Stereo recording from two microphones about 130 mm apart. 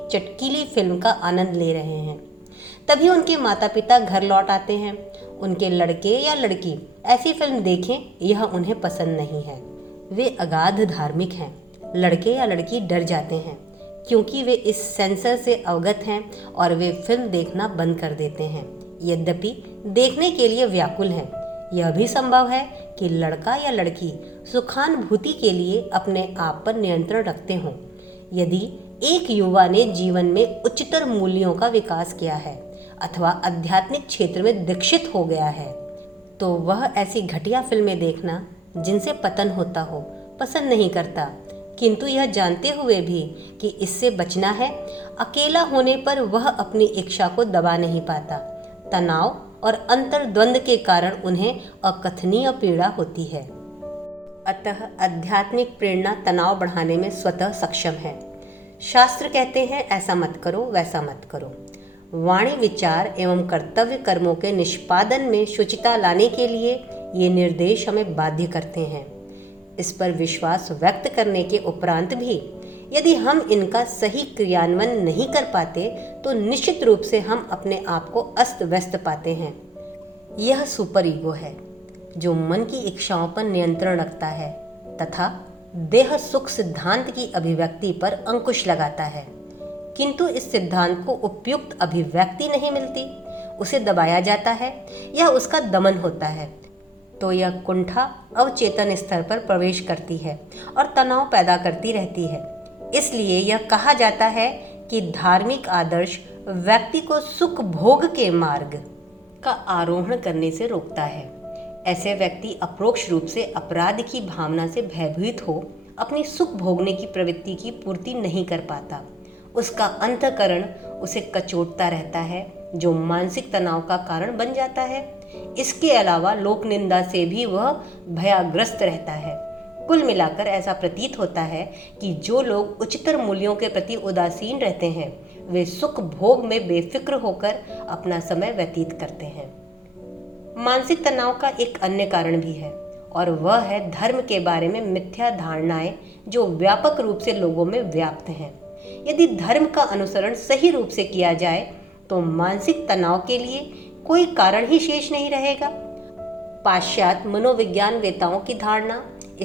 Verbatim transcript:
चटकीली film का आनंद ले रहे हैं। तभी उनके माता पिता घर लौट आते हैं। उनके लड़के या लड़की ऐसी फिल्म देखें यह उन्हें पसंद नहीं है। वे अगाध धार्मिक हैं। लड़के या लड़की डर जाते हैं क्योंकि वे इस सेंसर से अवगत हैं और वे फिल्म देखना बंद कर देते हैं। यद्यपि देखने के लिए व्याकुल हैं। यह भी संभव है कि लड़का या लड़की सुखानुभूति के लिए अपने आप पर नियंत्रण रखते हों। यदि एक युवा ने जीवन में उच्चतर मूल्यों का विकास किया है अथवा आध्यात्मिक क्षेत्र में दीक्षित हो गया है तो वह ऐसी घटिया फिल्में देखना जिनसे पतन होता हो पसंद नहीं करता, किंतु यह जानते हुए भी कि इससे बचना है, अकेला होने पर वह अपनी इच्छा को दबा नहीं पाता। तनाव और अंतर्द्वंद के कारण उन्हें अकथनीय पीड़ा होती है। अतः आध्यात्मिक प्रेरणा तनाव बढ़ाने में स्वतः सक्षम है। शास्त्र कहते हैं ऐसा मत करो, वैसा मत करो। वाणी विचार एवं कर्तव्य कर्मों के निष्पादन में शुचिता लाने के लिए ये निर्देश हमें बाध्य करते हैं। इस पर विश्वास व्यक्त करने के उपरांत भी यदि हम इनका सही क्रियान्वयन नहीं कर पाते तो निश्चित रूप से हम अपने आप को अस्त व्यस्त पाते हैं। यह सुपर ईगो है जो मन की इच्छाओं पर नियंत्रण रखता है तथा देह सुख सिद्धांत की अभिव्यक्ति पर अंकुश लगाता है, किंतु इस सिद्धांत को उपयुक्त अभिव्यक्ति नहीं मिलती, उसे दबाया जाता है या उसका दमन होता है तो यह कुंठा अवचेतन स्तर पर प्रवेश करती है और तनाव पैदा करती रहती है। इसलिए यह कहा जाता है कि धार्मिक आदर्श व्यक्ति को सुख भोग के मार्ग का आरोहण करने से रोकता है। ऐसे व्यक्ति अप्रोक्ष रूप से अपराध की भावना से भयभीत हो अपनी सुख भोगने की प्रवृत्ति की पूर्ति नहीं कर पाता। उसका अंतःकरण उसे कचोटता रहता है जो मानसिक तनाव का कारण बन जाता है। इसके अलावा लोक निंदा से भी वह भयग्रस्त रहता है। कुल मिलाकर ऐसा प्रतीत होता है कि जो लोग उच्चतर मूल्यों के प्रति उदासीन रहते हैं वे सुख भोग में बेफिक्र होकर अपना समय व्यतीत करते हैं। मानसिक तनाव का एक अन्य कारण भी है और वह है धर्म के बारे में मिथ्या धारणाएं जो व्यापक रूप से लोगों में व्याप्त हैं। यदि धर्म का अनुसरण सही रूप से किया जाए तो मानसिक तनाव के लिए कोई कारण ही शेष नहीं रहेगा। पाश्चात्य मनोविज्ञान वेताओं की धारणा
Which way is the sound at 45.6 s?
10° right (ahead or behind).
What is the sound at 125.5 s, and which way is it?
A woman's voice, 10° right (ahead or behind).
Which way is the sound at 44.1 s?
15° right (ahead or behind).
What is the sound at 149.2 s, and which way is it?
A woman's voice, 15° right (ahead or behind).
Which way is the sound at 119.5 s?
15° right (ahead or behind).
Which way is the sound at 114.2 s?
10° right (ahead or behind).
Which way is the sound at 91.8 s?
15° right (ahead or behind).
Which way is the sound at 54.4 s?
15° right (ahead or behind).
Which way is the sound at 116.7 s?
5° right (ahead or behind).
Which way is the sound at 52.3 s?
15° right (ahead or behind).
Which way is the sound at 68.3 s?
20° right (ahead or behind).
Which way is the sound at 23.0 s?
15° right (ahead or behind).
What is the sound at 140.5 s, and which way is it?
A woman's voice, 15° right (ahead or behind).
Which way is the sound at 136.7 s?
5° right (ahead or behind).